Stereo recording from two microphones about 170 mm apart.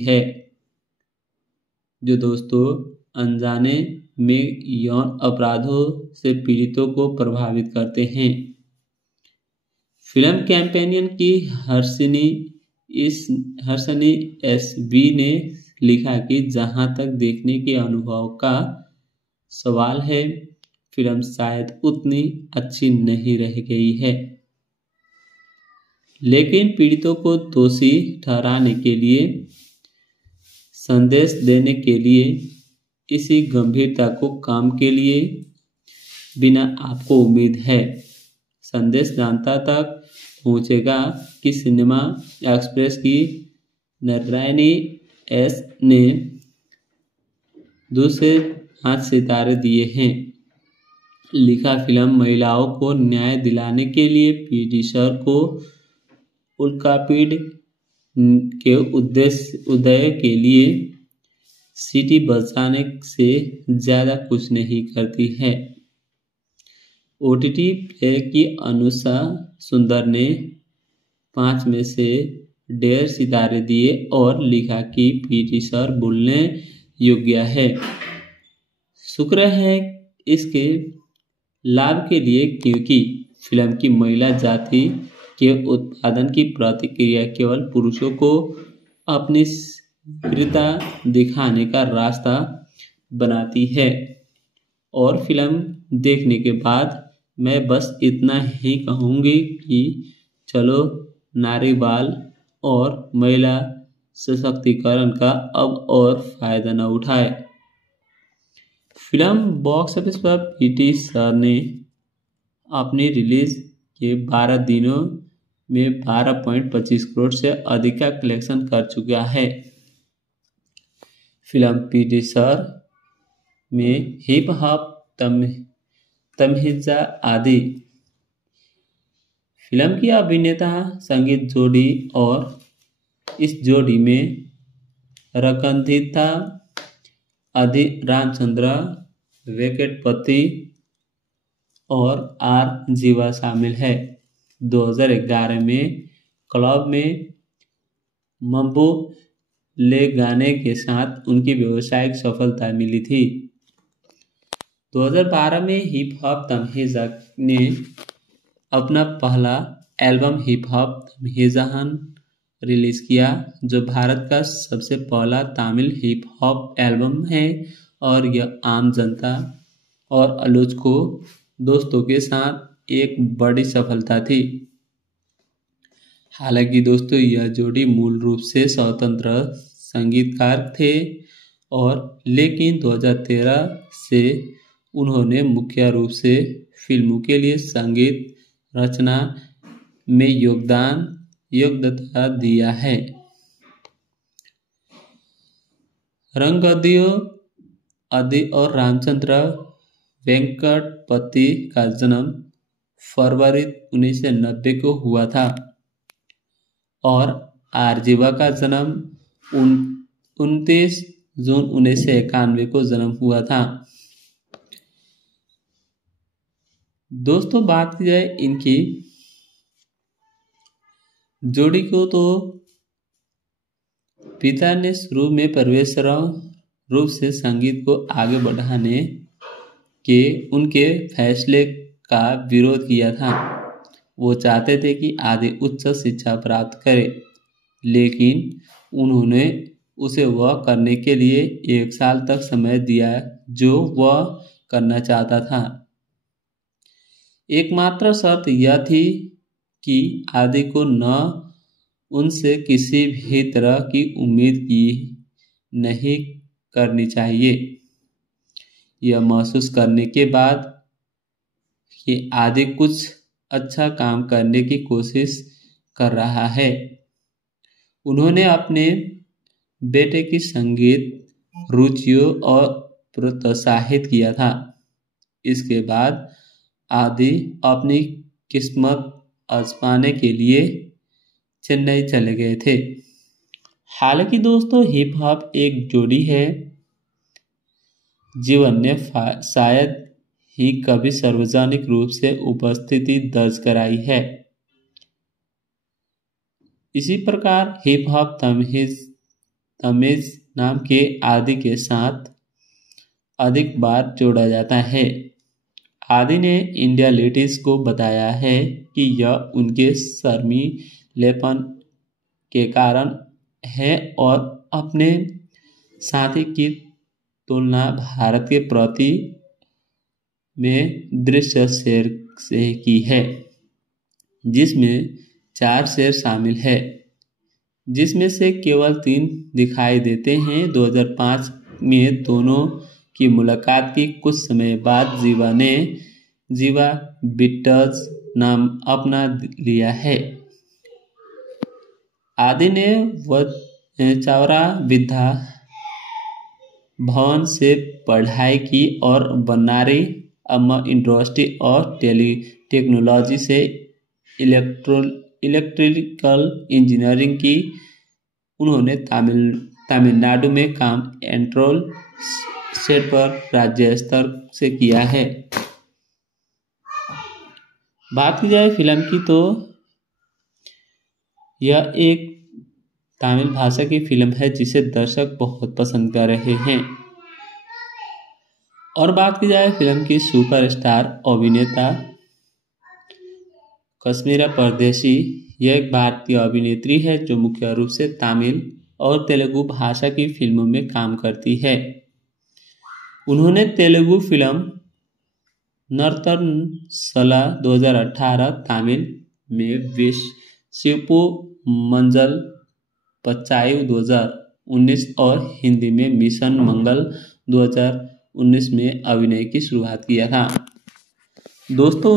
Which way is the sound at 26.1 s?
35° right (ahead or behind).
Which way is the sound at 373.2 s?
45° right (ahead or behind).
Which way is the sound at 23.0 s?
35° right (ahead or behind).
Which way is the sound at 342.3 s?
55° right (ahead or behind).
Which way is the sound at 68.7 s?
35° right (ahead or behind).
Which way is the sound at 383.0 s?
45° right (ahead or behind).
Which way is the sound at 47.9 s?
35° right (ahead or behind).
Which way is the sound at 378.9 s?
50° right (ahead or behind).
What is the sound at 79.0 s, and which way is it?
Speech, 35° right (ahead or behind).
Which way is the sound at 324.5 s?
50° right (ahead or behind).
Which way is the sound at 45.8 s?
35° right (ahead or behind).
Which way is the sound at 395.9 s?
45° right (ahead or behind).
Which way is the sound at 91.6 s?
35° right (ahead or behind).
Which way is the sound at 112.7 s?
40° right (ahead or behind).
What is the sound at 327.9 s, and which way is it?
Speech, 50° right (ahead or behind).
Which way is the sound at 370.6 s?
40° right (ahead or behind).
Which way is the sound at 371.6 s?
45° right (ahead or behind).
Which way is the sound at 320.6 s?
50° right (ahead or behind).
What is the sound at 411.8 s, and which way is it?
Speech, 35° right (ahead or behind).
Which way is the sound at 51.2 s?
35° right (ahead or behind).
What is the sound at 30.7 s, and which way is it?
Speech, 35° right (ahead or behind).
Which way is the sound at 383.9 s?
45° right (ahead or behind).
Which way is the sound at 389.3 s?
40° right (ahead or behind).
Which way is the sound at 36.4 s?
35° right (ahead or behind).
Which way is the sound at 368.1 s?
45° right (ahead or behind).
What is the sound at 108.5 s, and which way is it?
Speech, 35° right (ahead or behind).